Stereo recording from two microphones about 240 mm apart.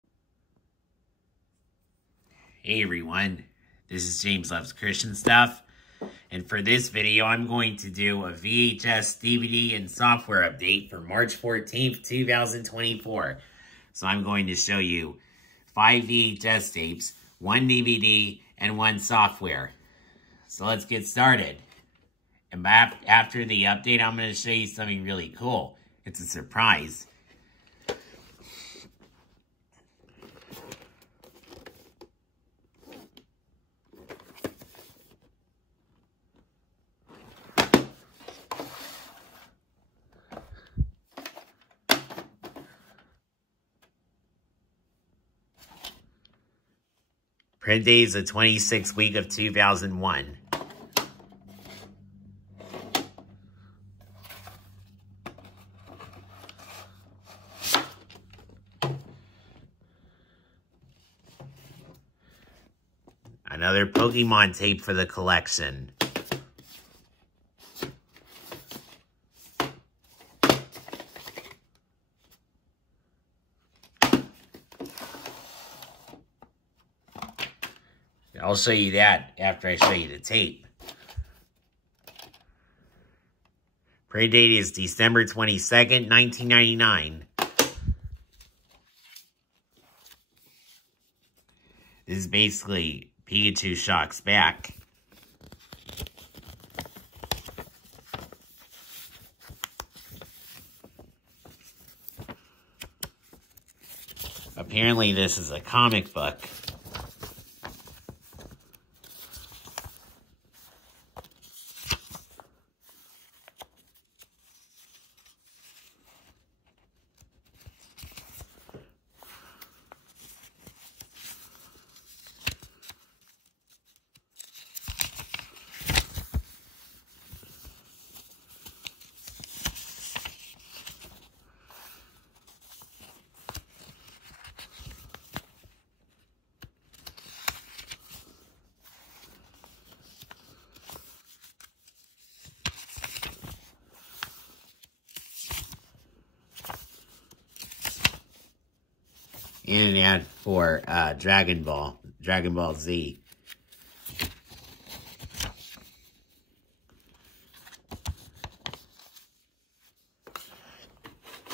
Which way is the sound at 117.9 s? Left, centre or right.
Left.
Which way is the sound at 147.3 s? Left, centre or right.
Left.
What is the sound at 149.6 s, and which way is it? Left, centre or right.
Speech, centre.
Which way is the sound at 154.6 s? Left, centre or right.
Left.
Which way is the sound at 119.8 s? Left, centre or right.
Left.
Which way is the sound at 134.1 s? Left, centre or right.
Left.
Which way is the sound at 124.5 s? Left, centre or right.
Left.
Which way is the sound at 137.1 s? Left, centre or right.
Left.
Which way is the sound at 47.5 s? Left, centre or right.
Centre.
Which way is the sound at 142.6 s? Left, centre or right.
Left.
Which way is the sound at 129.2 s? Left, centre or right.
Left.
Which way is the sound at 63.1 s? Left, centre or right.
Centre.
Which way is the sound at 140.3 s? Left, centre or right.
Left.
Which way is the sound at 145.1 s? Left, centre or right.
Left.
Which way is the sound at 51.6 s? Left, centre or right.
Left.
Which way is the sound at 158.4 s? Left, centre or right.
Left.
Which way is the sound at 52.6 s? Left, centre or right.
Left.